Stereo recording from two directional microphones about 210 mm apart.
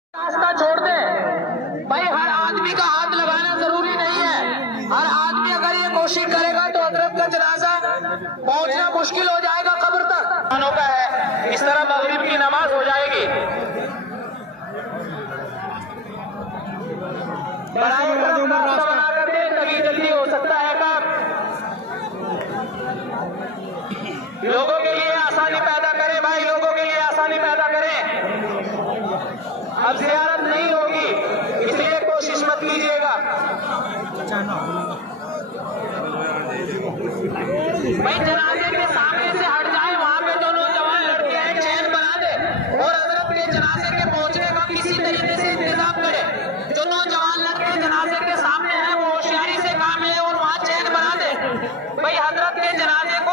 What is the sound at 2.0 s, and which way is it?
Music, 10° right (ahead or behind).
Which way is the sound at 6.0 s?
25° right (ahead or behind).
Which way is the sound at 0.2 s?
15° right (ahead or behind).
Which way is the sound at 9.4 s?
25° right (ahead or behind).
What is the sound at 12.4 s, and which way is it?
A man's voice, 5° right (ahead or behind).